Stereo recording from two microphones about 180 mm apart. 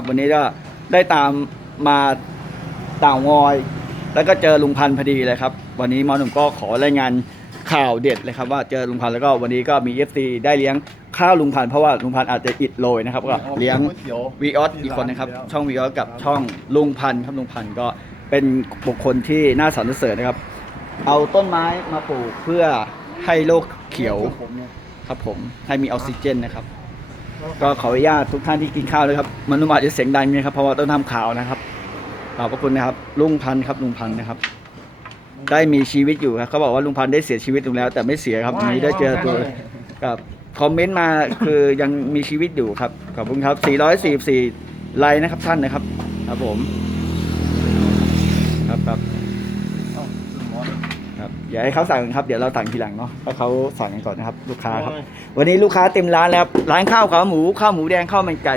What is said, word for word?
วันนี้ก็ได้ตามมาเต่างอยแล้วก็เจอลุงพันธุ์พอดีเลยครับวันนี้หมอหนุ่มก็ขอรายงานข่าวเด็ดเลยครับว่าเจอลุงพันธุ์แล้วก็วันนี้ก็มี เอฟ ซี ได้เลี้ยงข้าวลุงพันธุ์เพราะว่าลุงพันธุ์อาจจะอิดโรยนะครับก็เลี้ยงวีออสอีกคนนะครับช่องวีออสกับช่องลุงพันธุ์ครับลุงพันธุ์ก็เป็นบุคคลที่น่าสรรเสริญนะครับเอาต้นไม้มาปลูกเพื่อให้โลกเขียวครับผมให้มีออกซิเจนนะครับก็ขออนุญาตทุกท่านที่กินข้าวเลยครับมันนุ่มอาจจะเสียงดังนะครับเพราะว่าต้องทำข่าวนะครับขอบพระคุณนะครับลุงพันธุ์ครับลุงพันธุ์นะครับได้มีชีวิตอยู่ครับเขาบอกว่าลุงพันธุ์ได้เสียชีวิตลงแล้วแต่ไม่เสียครับวันนี้ได้เจอตัวกับคอมเมนต์มาคือยังมีชีวิตอยู่ครับขอบคุณครับสี่ร้อยสี่สิบสี่ไลค์นะครับท่านนะครับครับผมครับครับครับอย่าให้เขาสั่งครับเดี๋ยวเราสั่งทีหลังเนาะถ้าเขาสั่งกันก่อนนะครับลูกค้าครับวันนี้ลูกค้าเต็มร้านแล้วร้านข้าวขาหมูข้าวหมูแดงข้าวมันไก่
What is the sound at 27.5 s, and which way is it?
Speech, 5° left (ahead or behind).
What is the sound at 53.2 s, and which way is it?
Speech, 25° left (ahead or behind).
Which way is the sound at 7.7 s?
5° right (ahead or behind).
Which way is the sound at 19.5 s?
10° left (ahead or behind).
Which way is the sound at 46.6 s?
35° left (ahead or behind).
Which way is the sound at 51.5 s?
10° left (ahead or behind).